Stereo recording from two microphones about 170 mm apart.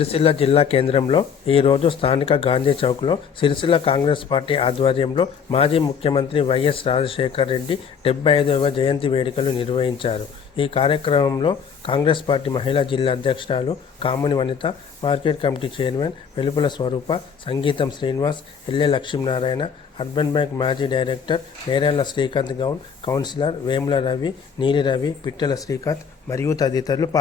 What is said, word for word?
సిరిసిల్ల జిల్లా కేంద్రంలో ఈరోజు స్థానిక గాంధీ చౌక్లో సిరిసిల్ల కాంగ్రెస్ పార్టీ ఆధ్వర్యంలో మాజీ ముఖ్యమంత్రి వైఎస్ రాజశేఖర్ రెడ్డి డెబ్బై ఐదవ జయంతి వేడుకలు నిర్వహించారు. ఈ కార్యక్రమంలో కాంగ్రెస్ పార్టీ మహిళా జిల్లా అధ్యక్షురాలు కాముని వనిత, మార్కెట్ కమిటీ చైర్మన్ వెలుపుల స్వరూప, సంగీతం శ్రీనివాస్, ఎల్లె లక్ష్మీనారాయణ, అర్బన్ బ్యాంక్ మాజీ డైరెక్టర్ నేరేళ్ల శ్రీకాంత్ గౌడ్, కౌన్సిలర్ వేముల రవి, నీలి రవి, పిట్టల శ్రీకాంత్ మరియు తదితరులు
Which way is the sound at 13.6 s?
30° left (ahead or behind).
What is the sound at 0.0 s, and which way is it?
Speech, 35° left (ahead or behind).